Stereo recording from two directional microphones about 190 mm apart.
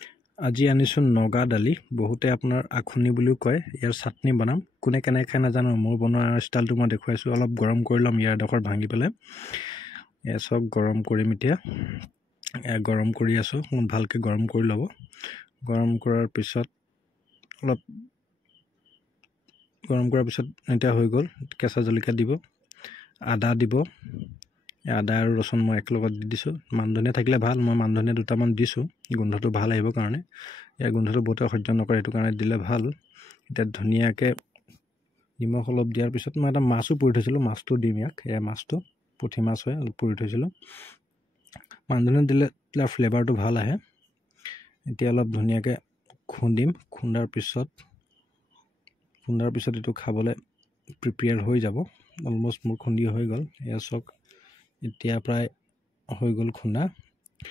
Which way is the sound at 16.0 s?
40° left (ahead or behind).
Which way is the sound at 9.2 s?
15° left (ahead or behind).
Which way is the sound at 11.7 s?
20° left (ahead or behind).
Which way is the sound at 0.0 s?
25° left (ahead or behind).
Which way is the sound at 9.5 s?
25° left (ahead or behind).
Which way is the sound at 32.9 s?
15° left (ahead or behind).